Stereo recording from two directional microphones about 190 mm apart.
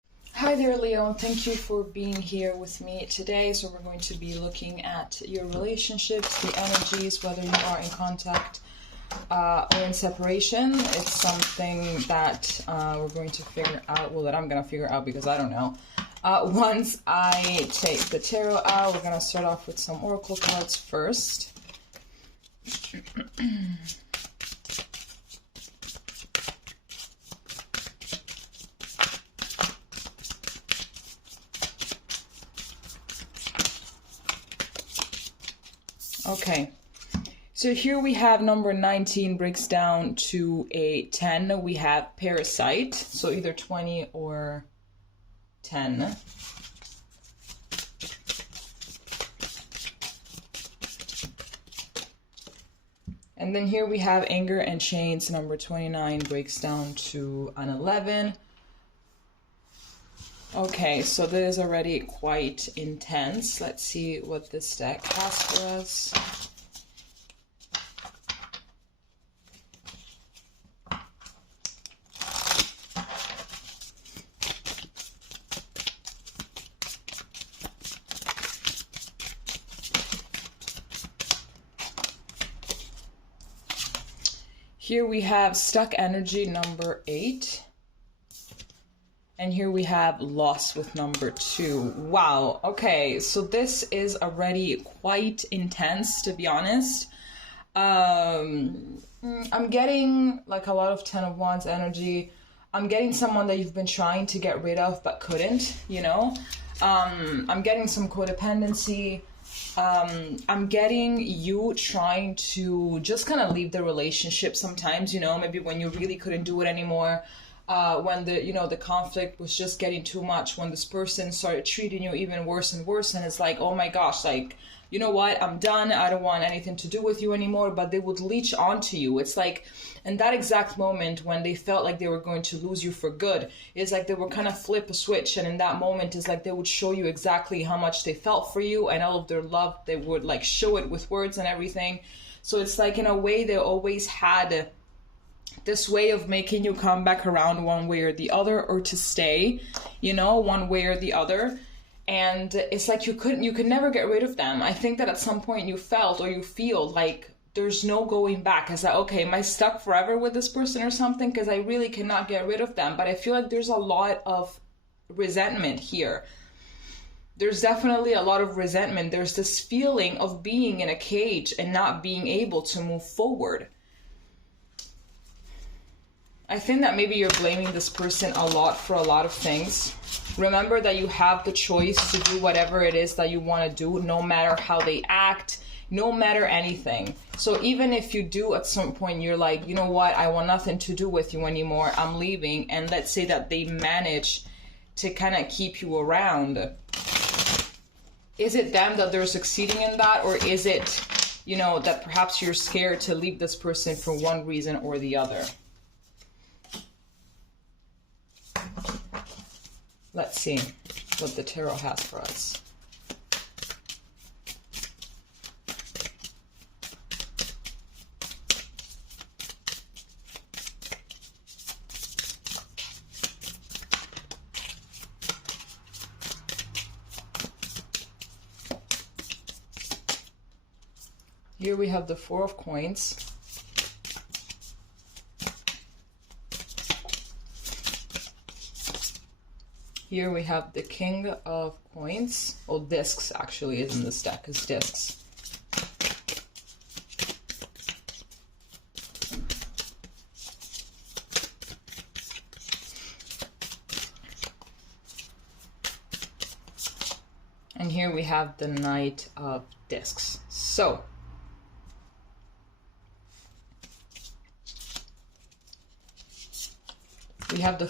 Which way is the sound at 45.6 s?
50° left (ahead or behind).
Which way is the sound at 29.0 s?
30° left (ahead or behind).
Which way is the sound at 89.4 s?
45° left (ahead or behind).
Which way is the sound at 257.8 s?
50° left (ahead or behind).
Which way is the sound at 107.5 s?
50° left (ahead or behind).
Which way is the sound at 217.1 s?
35° left (ahead or behind).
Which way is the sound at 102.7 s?
45° left (ahead or behind).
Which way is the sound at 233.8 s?
35° left (ahead or behind).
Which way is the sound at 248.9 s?
35° left (ahead or behind).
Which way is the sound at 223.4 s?
35° left (ahead or behind).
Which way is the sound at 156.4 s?
50° left (ahead or behind).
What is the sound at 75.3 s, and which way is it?
Typewriter, 35° left (ahead or behind).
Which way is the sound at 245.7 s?
35° left (ahead or behind).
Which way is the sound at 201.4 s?
50° left (ahead or behind).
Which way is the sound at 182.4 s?
50° left (ahead or behind).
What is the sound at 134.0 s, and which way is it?
Speech, 55° left (ahead or behind).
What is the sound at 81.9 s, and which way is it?
Typewriter, 30° left (ahead or behind).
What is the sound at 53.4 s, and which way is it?
Speech, 50° left (ahead or behind).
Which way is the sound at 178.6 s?
55° left (ahead or behind).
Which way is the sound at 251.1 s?
35° left (ahead or behind).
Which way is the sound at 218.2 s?
35° left (ahead or behind).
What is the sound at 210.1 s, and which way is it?
Speech, 45° left (ahead or behind).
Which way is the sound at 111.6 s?
50° left (ahead or behind).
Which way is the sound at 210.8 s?
35° left (ahead or behind).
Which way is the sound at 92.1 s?
50° left (ahead or behind).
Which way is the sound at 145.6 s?
50° left (ahead or behind).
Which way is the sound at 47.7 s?
40° left (ahead or behind).